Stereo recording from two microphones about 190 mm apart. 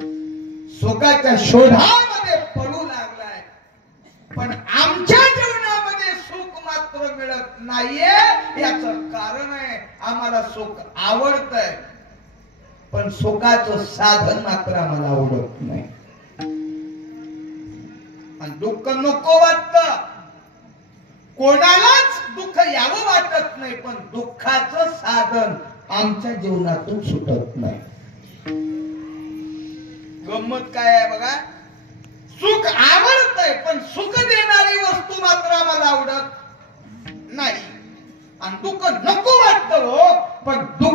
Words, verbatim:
सुखाच्या शोधामध्ये पडू लागलाय, पण आमच्या जीवनामध्ये सुख मात्र मिळत नाहीये. याचं कारण आहे आम्हाला सुख आवडतंय, पण सुखाचं साधन मात्र आम्हाला आवडत नाही. आणि दुःख नको वाटतं, कोणालाच दुःख यावं वाटत नाही, पण दुःखाचं साधन आमच्या जीवनातून सुटत नाही. गंमत काय आहे बघा, सुख आवडतंय पण सुख देणारी वस्तू मात्र आम्हाला आवडत नाही. आणि दुःख नको वाटतं हो, पण दुःख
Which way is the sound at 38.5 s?
50° left (ahead or behind).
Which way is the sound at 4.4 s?
45° left (ahead or behind).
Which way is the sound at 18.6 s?
50° left (ahead or behind).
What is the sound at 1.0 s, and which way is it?
A man's voice, 45° left (ahead or behind).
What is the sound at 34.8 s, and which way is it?
Speech, 50° left (ahead or behind).